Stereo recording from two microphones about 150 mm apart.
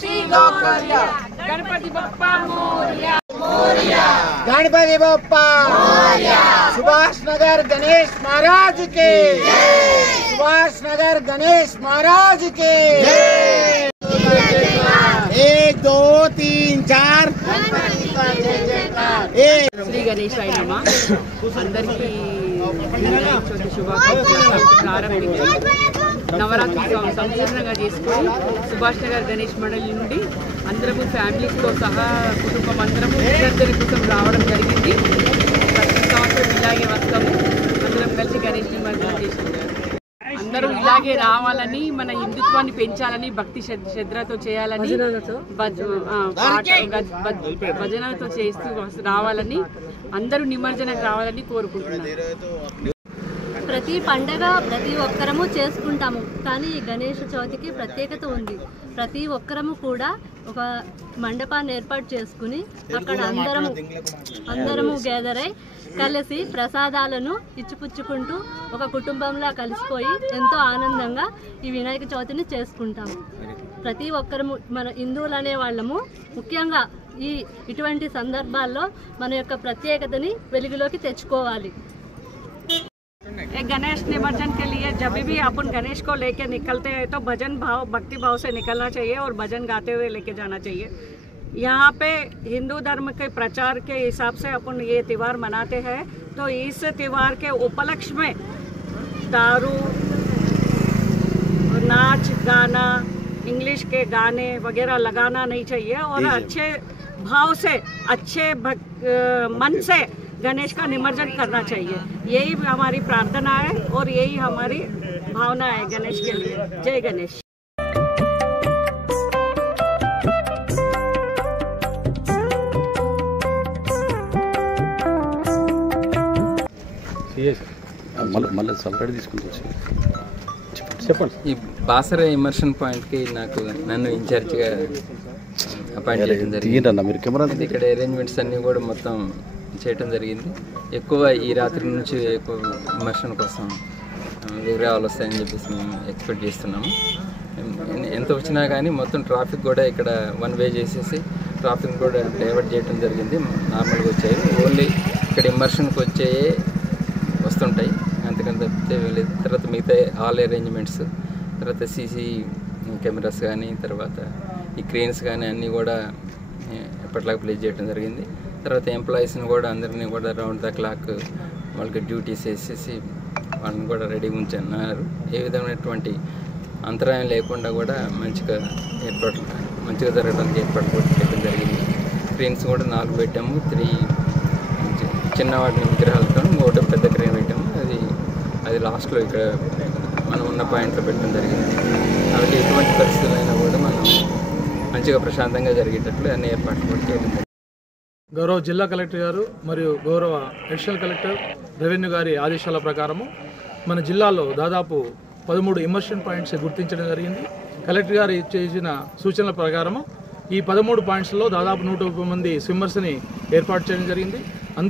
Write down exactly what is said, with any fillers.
गणपति बप्पा मोरया मोरया गणपति बप्पा मोरया सुभाष नगर गणेश महाराज के सुभाष नगर गणेश महाराज के एक दो तीन चार श्री गणेशाय नमः अंदरिकी శుభాకాంక్షలు ప్రారంభించారు. నవరాత్రి సంపూర్ణంగా చేసుకొని సుభాష్ నగర్ గణేష్ మండలి నుండి అందరము ఫ్యామిలీస్తో సహా కుటుంబం అందరము విసర్జన కోసం రావడం జరిగింది. ప్రతి సంవత్సరం ఇలాగే వస్తాము, అందరం కలిసి గణేష్ నిమజ్జనం చేసుకుంటారు. అందరూ ఇలాగే రావాలని, మన హిందుత్వాన్ని పెంచాలని, భక్తి శ్రద్ధతో చేయాలని, భజనలతో చేస్తూ రావాలని, అందరూ నిమజ్జనకు రావాలని కోరుకుంటున్నారు. ప్రతి పండగ ప్రతి ఒక్కరము చేసుకుంటాము, కానీ గణేష చవితికి ప్రత్యేకత ఉంది. ప్రతి ఒక్కరము కూడా ఒక మండపాన్ని ఏర్పాటు చేసుకుని అక్కడ అందరము అందరము గ్యాదర్ అయి కలిసి ప్రసాదాలను ఇచ్చిపుచ్చుకుంటూ ఒక కుటుంబంలా కలిసిపోయి ఎంతో ఆనందంగా ఈ వినాయక చవితిని చేసుకుంటాము. ప్రతి ఒక్కరము మన హిందువులు అనే వాళ్ళము ముఖ్యంగా ఈ ఇటువంటి సందర్భాల్లో మన యొక్క ప్రత్యేకతని వెలుగులోకి తెచ్చుకోవాలి. गणेश निमज्जन के लिए जब भी अपन गणेश को लेके निकलते हैं तो भजन भाव भक्ति भाव से निकलना चाहिए और भजन गाते हुए लेके जाना चाहिए. यहाँ पे हिंदू धर्म के प्रचार के हिसाब से अपन ये त्यौहार मनाते हैं, तो इस त्यौहार के उपलक्ष्य में दारू, नाच गाना, इंग्लिश के गाने वगैरह लगाना नहीं चाहिए और अच्छे भाव से अच्छे मन से गणेश का निमज्जन करना चाहिए. यही हमारी प्रार्थना है और यही हमारी भावना है गणेश के लिए. जय गणेश. ఈ బాసర ఇమర్షన్ పాయింట్కి నాకు నన్ను ఇన్ఛార్జ్గా అపాయింట్ చేయడం జరిగింది. ఇక్కడ అరేంజ్మెంట్స్ అన్నీ కూడా మొత్తం చేయటం జరిగింది. ఎక్కువ ఈ రాత్రి నుంచి ఎక్కువ ఇమర్షన్ కోసం విగ్రహాలు వస్తాయని చెప్పేసి మేము ఎక్స్పెక్ట్ చేస్తున్నాము. ఎంత వచ్చినా కానీ మొత్తం ట్రాఫిక్ కూడా ఇక్కడ వన్ వే చేసేసి ట్రాఫిక్ కూడా డైవర్ట్ చేయడం జరిగింది. నార్మల్గా వచ్చాయి, ఓన్లీ ఇక్కడ ఇమర్షన్కి వచ్చే వస్తుంటాయి, అంతకంత తప్పితే లేదు. తర్వాత మిగతా ఆల్ అరేంజ్మెంట్స్, తర్వాత సీసీ కెమెరాస్ కానీ, తర్వాత ఈ క్రెయిన్స్ కానీ అన్నీ కూడా ఎప్పటిలాగా ప్లేస్ చేయడం జరిగింది. తర్వాత ఎంప్లాయీస్ని కూడా అందరినీ కూడా రౌండ్ ద క్లాక్ వాళ్ళకి డ్యూటీస్ వేసేసి వాళ్ళని కూడా రెడీగా ఉంచున్నారు. ఏ విధమైనటువంటి అంతరాయం లేకుండా కూడా మంచిగా ఏర్పాట్లు మంచిగా జరగడానికి ఏర్పాటు కూడా చేయడం జరిగింది. క్రెయిన్స్ కూడా నాలుగు పెట్టాము, త్రీ చిన్న వాటిని విగ్రహాలతో ఒకటి పెద్ద క్రెయిన్ పెట్టాము. అది అది లాస్ట్లో ఇక్కడ మనం ఉన్న పాయింట్లో పెట్టడం జరిగింది. కాబట్టి ఎటువంటి పరిస్థితులైనా కూడా మనం మంచిగా ప్రశాంతంగా జరిగేటట్లు అన్ని ఏర్పాట్లు కూడా చేయడం జరిగింది. గౌరవ జిల్లా కలెక్టర్ గారు మరియు గౌరవ అడిషనల్ కలెక్టర్ రెవెన్యూ గారి ఆదేశాల ప్రకారము మన జిల్లాలో దాదాపు పదమూడు ఇమర్షన్ పాయింట్స్ గుర్తించడం జరిగింది. కలెక్టర్ గారు చేసిన సూచనల ప్రకారము ఈ పదమూడు పాయింట్స్లో దాదాపు నూట ముప్పై మంది స్విమ్మర్స్ని ఏర్పాటు చేయడం జరిగింది.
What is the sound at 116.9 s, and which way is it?
Speech, 5° left (ahead or behind).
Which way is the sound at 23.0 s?
45° left (ahead or behind).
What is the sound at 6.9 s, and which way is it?
Speech, 25° left (ahead or behind).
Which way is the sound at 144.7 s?
Centre (ahead or behind).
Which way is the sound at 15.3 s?
60° left (ahead or behind).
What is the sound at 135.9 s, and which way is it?
Speech, 5° left (ahead or behind).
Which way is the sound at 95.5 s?
5° left (ahead or behind).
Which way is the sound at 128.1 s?
5° left (ahead or behind).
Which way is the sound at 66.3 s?
5° left (ahead or behind).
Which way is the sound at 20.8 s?
80° left.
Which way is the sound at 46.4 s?
25° left (ahead or behind).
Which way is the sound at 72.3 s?
45° left (ahead or behind).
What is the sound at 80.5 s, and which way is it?
A woman's voice, 40° left (ahead or behind).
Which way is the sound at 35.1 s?
50° right (ahead or behind).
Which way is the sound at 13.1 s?
60° right (ahead or behind).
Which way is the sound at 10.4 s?
15° right (ahead or behind).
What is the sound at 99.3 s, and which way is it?
Speech, centre (ahead or behind).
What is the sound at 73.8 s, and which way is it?
Speech, 5° left (ahead or behind).